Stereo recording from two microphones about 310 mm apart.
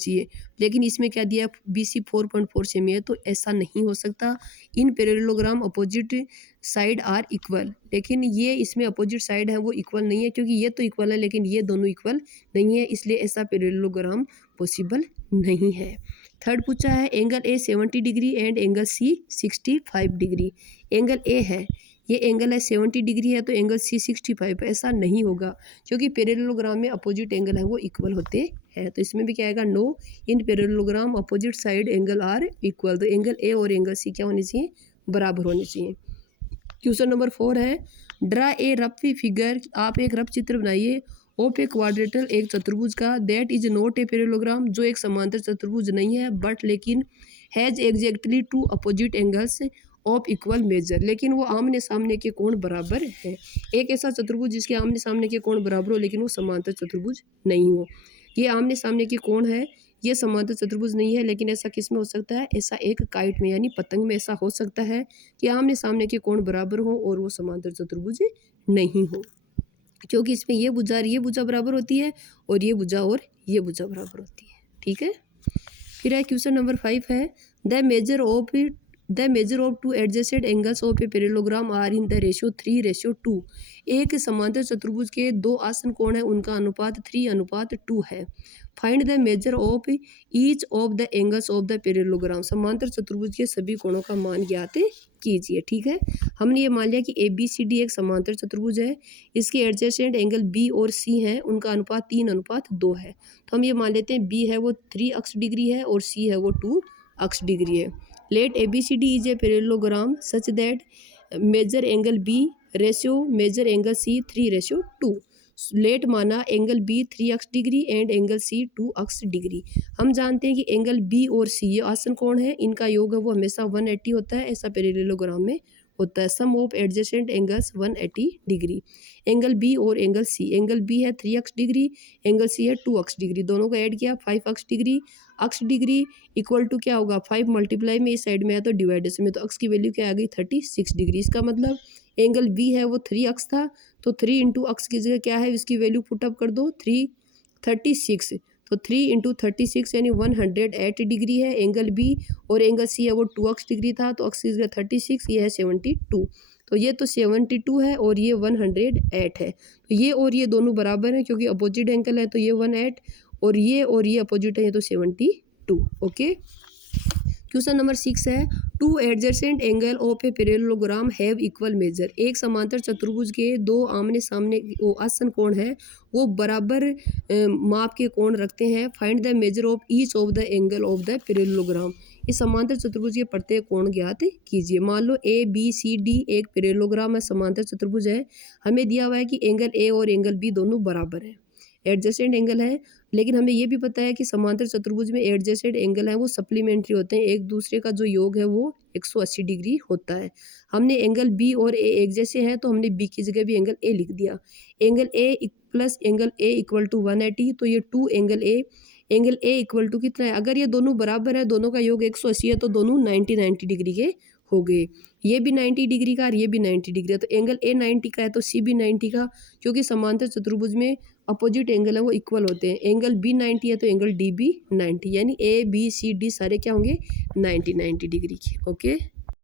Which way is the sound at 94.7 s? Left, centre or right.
Right.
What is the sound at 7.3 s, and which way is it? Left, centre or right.
Speech, right.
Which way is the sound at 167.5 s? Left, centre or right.
Right.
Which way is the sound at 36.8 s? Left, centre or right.
Right.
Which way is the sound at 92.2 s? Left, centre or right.
Right.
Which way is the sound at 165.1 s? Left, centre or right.
Right.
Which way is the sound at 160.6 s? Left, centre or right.
Right.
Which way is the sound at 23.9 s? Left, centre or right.
Right.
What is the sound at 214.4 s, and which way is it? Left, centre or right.
Speech, right.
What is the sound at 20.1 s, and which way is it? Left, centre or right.
Speech, right.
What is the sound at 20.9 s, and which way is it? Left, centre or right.
Speech, right.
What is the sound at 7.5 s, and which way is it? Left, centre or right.
Speech, right.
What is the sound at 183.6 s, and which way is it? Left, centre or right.
Speech, right.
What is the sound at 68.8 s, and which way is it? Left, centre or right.
Speech, right.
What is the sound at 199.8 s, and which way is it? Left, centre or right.
Speech, right.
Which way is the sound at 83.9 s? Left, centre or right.
Right.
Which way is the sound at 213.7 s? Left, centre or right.
Right.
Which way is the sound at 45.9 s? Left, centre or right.
Right.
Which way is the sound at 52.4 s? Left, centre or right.
Right.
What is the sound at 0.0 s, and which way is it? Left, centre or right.
Speech, right.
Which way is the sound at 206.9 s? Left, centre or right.
Right.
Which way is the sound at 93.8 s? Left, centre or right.
Right.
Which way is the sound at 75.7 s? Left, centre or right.
Right.